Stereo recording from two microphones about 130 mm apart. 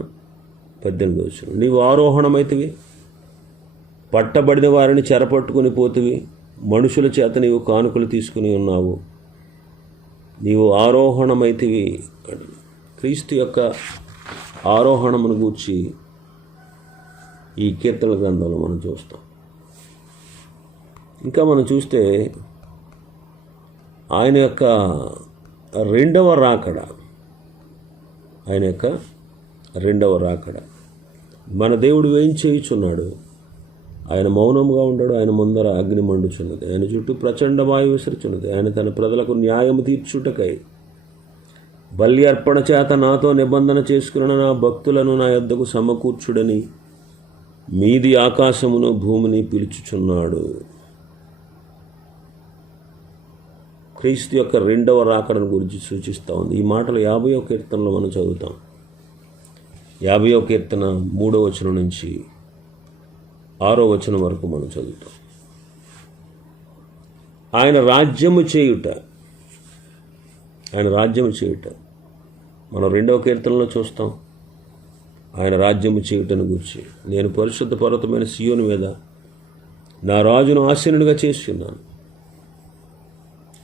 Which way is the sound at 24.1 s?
40° right (ahead or behind).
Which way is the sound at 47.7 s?
45° right (ahead or behind).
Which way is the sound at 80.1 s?
45° right (ahead or behind).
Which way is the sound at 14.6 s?
45° right (ahead or behind).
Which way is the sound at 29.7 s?
50° right (ahead or behind).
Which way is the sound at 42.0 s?
40° right (ahead or behind).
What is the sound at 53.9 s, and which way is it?
Speech, 35° right (ahead or behind).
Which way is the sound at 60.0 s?
40° right (ahead or behind).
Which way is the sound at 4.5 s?
45° right (ahead or behind).